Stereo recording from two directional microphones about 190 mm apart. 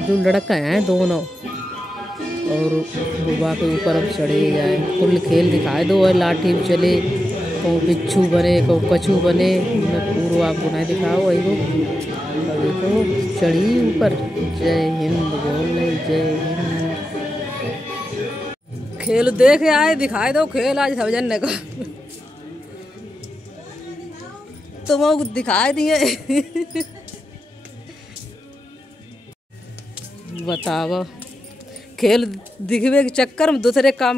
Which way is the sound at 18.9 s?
5° right (ahead or behind).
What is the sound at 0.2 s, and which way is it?
Speech, centre (ahead or behind).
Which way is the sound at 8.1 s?
Centre (ahead or behind).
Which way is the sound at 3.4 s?
Centre (ahead or behind).